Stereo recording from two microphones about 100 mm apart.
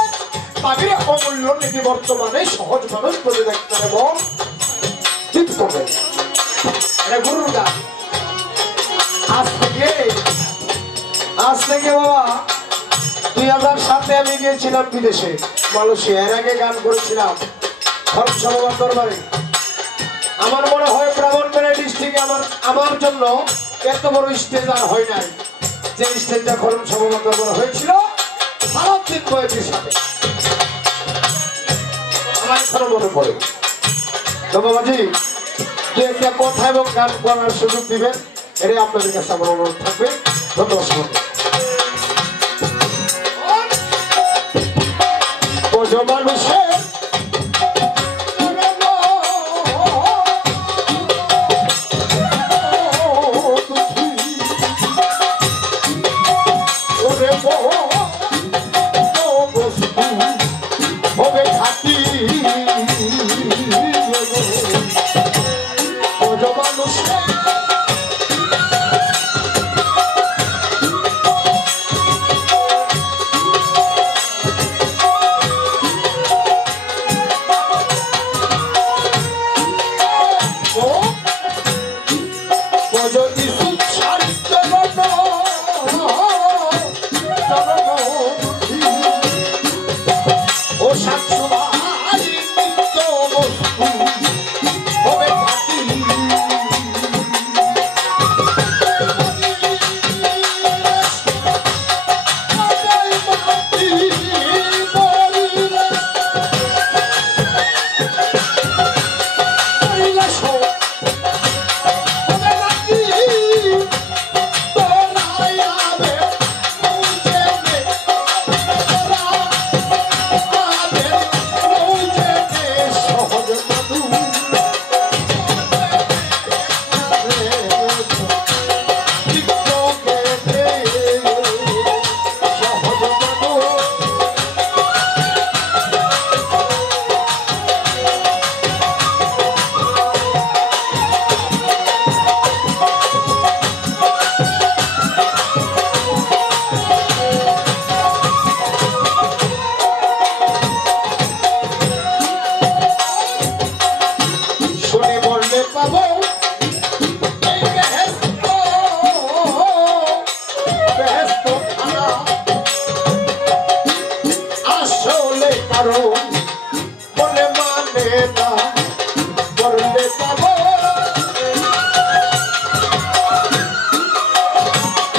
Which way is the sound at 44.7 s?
20° right (ahead or behind).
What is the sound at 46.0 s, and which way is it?
A man's voice, 20° right (ahead or behind).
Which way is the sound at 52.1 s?
20° right (ahead or behind).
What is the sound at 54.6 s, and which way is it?
Music, 20° right (ahead or behind).